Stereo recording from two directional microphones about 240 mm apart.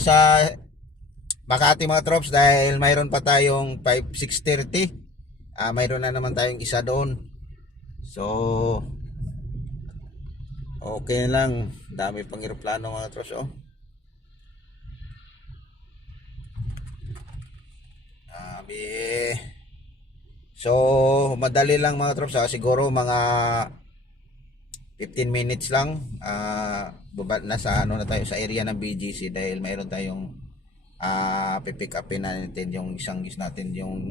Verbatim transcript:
sa Makati mga trops, dahil mayroon pa tayong five six thirty. Ah, mayroon na naman tayong isa doon. So okay lang, dami pang eroplano mga trops. Oh. Dami. So madali lang mga trops, ah. Siguro mga fifteen minutes lang. Ah, uh, nasa ano na tayo sa area ng B G C, dahil mayroon tayong uh, pipick upin natin yung isang gis natin yung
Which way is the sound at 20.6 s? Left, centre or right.
Left.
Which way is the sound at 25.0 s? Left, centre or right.
Centre.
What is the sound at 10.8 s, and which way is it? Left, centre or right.
Speech, centre.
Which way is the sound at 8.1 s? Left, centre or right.
Left.